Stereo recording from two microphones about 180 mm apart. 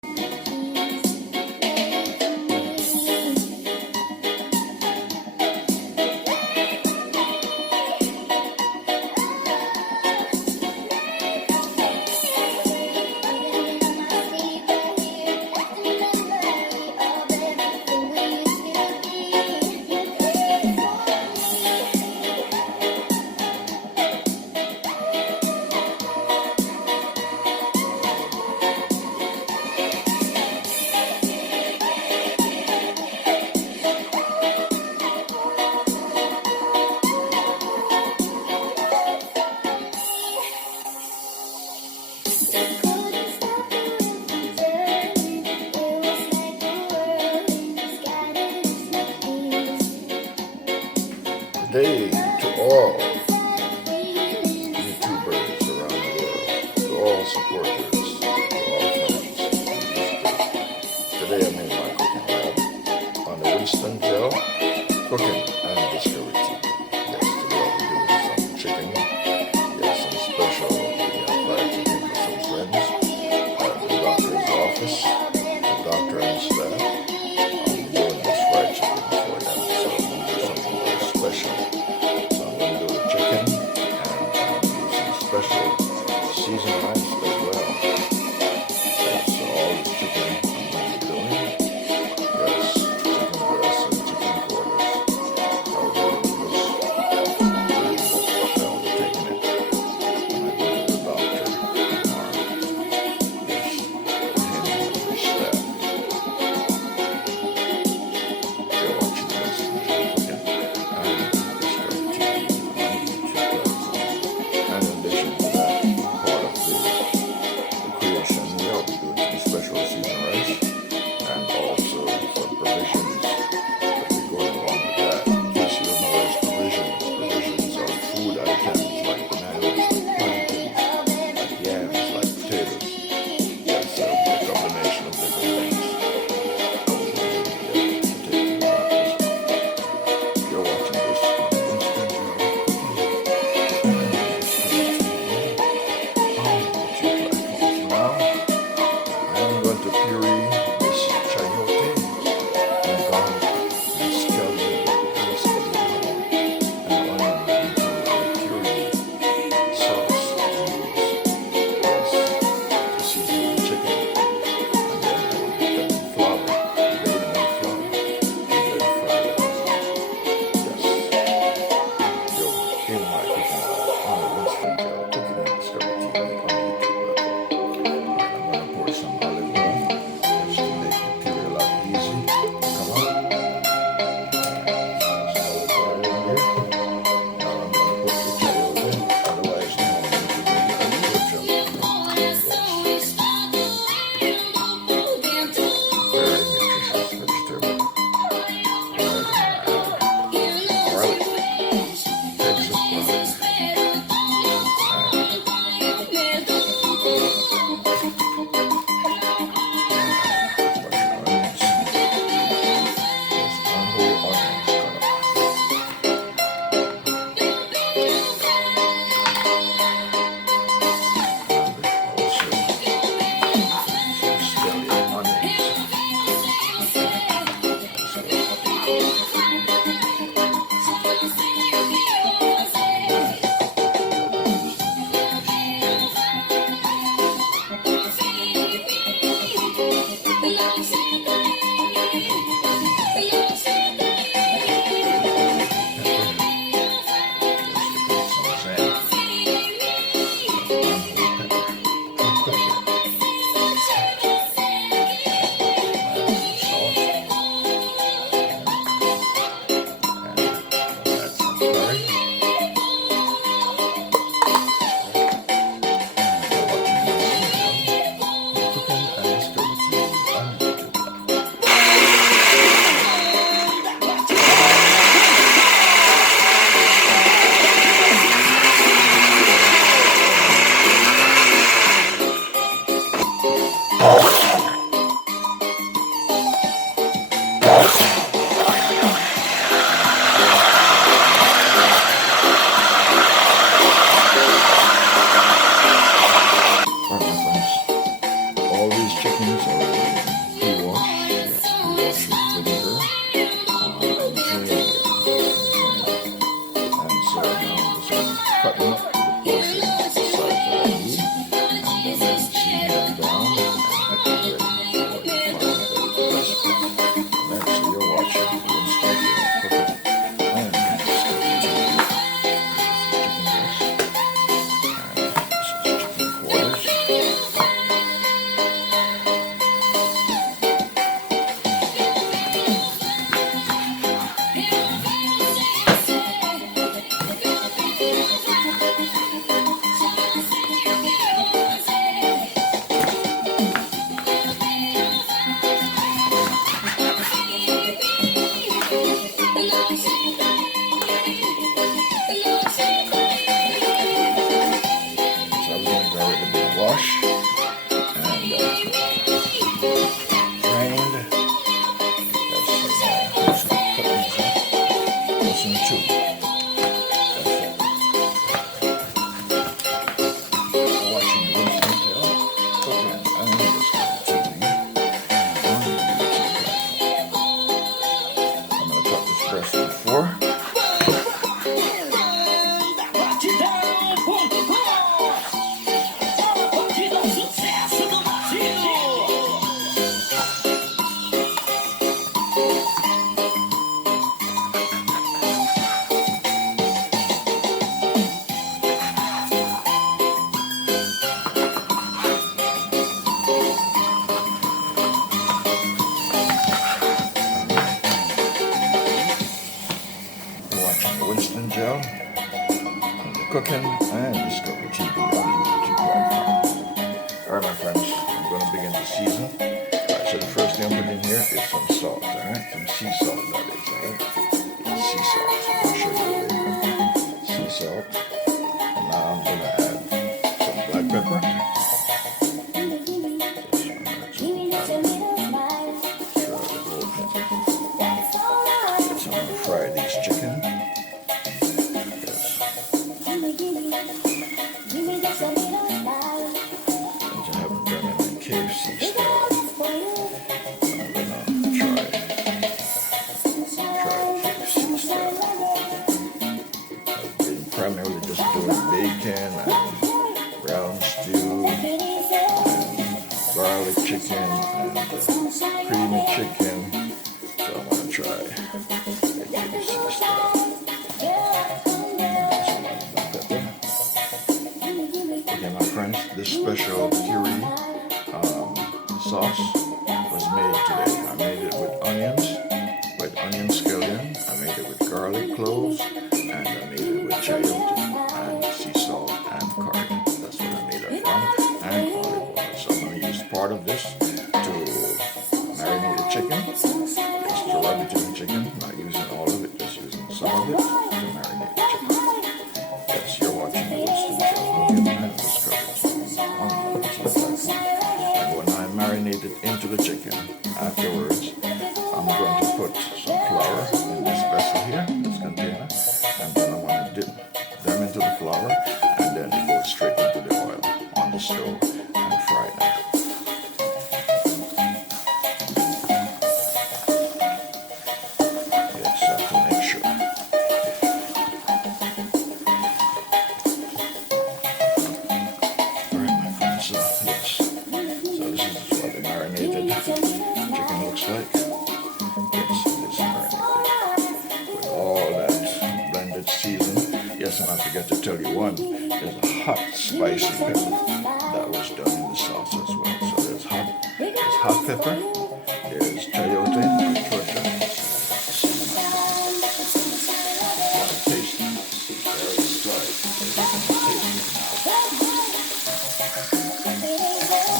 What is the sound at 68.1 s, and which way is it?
Music, 45° right (ahead or behind).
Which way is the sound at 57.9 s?
45° right (ahead or behind).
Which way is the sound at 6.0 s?
45° right (ahead or behind).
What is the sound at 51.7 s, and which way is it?
Speech, centre (ahead or behind).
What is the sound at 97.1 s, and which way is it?
Music, 45° right (ahead or behind).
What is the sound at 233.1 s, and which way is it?
Music, 45° right (ahead or behind).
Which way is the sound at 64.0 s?
45° right (ahead or behind).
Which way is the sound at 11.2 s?
40° right (ahead or behind).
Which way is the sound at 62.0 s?
45° right (ahead or behind).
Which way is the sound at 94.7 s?
45° right (ahead or behind).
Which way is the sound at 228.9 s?
45° right (ahead or behind).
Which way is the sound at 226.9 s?
45° right (ahead or behind).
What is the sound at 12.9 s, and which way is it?
Music, 45° right (ahead or behind).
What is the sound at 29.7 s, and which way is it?
Music, 45° right (ahead or behind).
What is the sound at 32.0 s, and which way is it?
Music, 45° right (ahead or behind).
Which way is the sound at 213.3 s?
45° right (ahead or behind).